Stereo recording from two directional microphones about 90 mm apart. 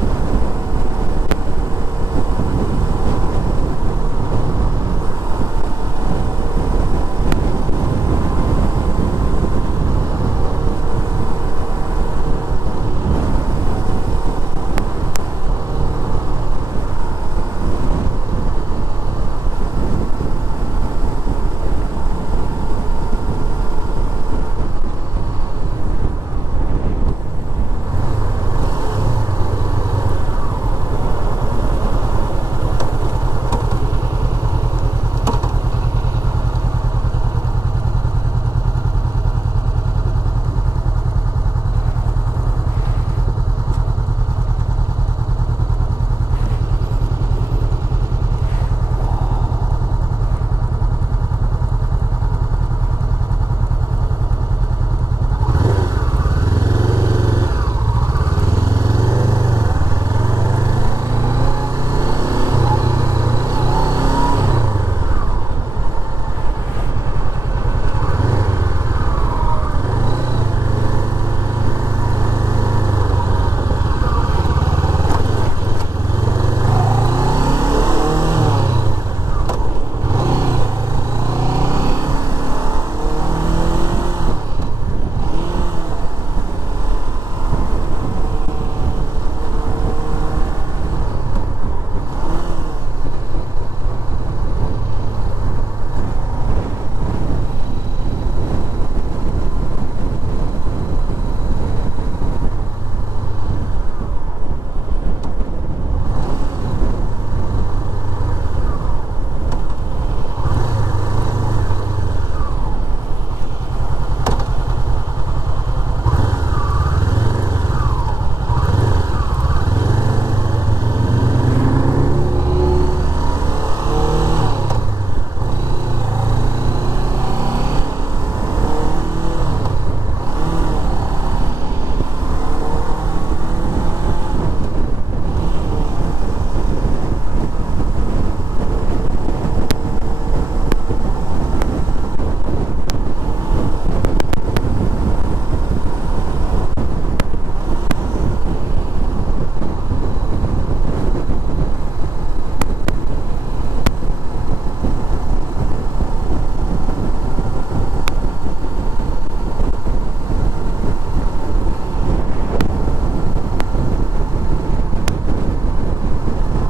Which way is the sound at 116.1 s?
35° right (ahead or behind).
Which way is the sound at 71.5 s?
35° right (ahead or behind).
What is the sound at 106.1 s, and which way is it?
Vehicle, 35° right (ahead or behind).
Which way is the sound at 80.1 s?
35° right (ahead or behind).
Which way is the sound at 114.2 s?
35° right (ahead or behind).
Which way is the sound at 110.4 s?
35° right (ahead or behind).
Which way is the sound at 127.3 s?
35° right (ahead or behind).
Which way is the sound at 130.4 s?
30° right (ahead or behind).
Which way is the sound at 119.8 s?
35° right (ahead or behind).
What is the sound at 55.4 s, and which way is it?
Vehicle, 35° right (ahead or behind).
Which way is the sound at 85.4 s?
35° right (ahead or behind).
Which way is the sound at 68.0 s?
35° right (ahead or behind).